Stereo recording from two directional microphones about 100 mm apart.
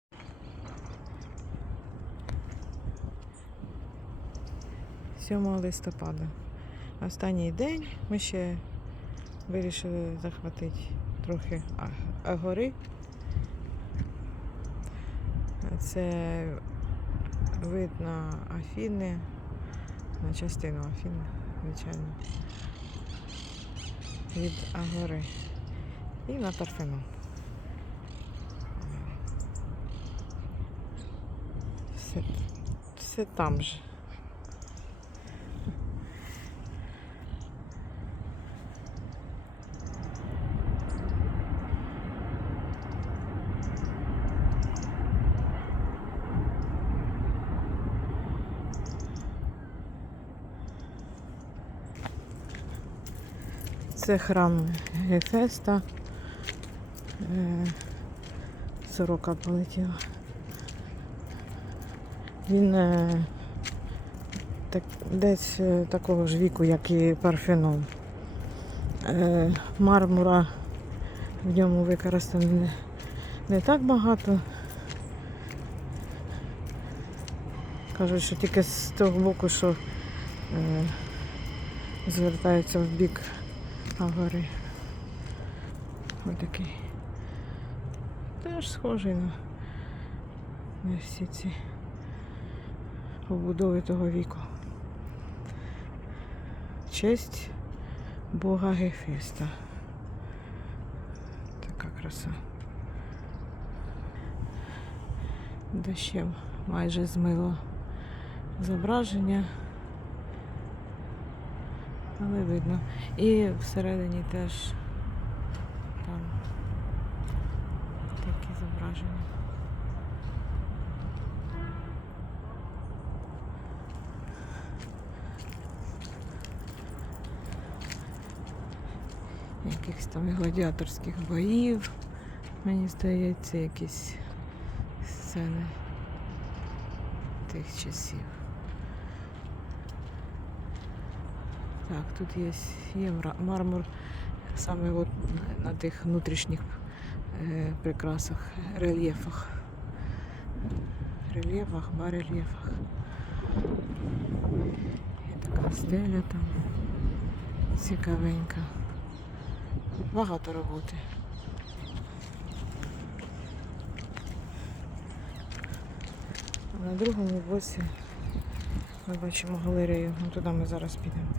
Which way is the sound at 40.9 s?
45° right (ahead or behind).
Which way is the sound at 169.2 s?
15° right (ahead or behind).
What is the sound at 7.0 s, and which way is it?
Speech, 5° right (ahead or behind).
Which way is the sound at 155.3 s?
10° right (ahead or behind).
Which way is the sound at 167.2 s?
25° right (ahead or behind).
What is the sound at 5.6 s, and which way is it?
Speech, 20° right (ahead or behind).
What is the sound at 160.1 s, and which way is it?
Speech, centre (ahead or behind).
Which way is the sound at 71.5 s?
50° right (ahead or behind).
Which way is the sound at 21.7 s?
Centre (ahead or behind).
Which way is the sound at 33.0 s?
15° left (ahead or behind).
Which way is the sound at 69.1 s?
40° right (ahead or behind).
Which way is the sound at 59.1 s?
35° right (ahead or behind).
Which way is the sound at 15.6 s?
Centre (ahead or behind).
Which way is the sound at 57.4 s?
35° right (ahead or behind).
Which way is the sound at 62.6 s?
45° right (ahead or behind).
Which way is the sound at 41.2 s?
25° right (ahead or behind).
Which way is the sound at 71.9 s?
30° right (ahead or behind).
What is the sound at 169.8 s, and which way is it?
Speech, 5° left (ahead or behind).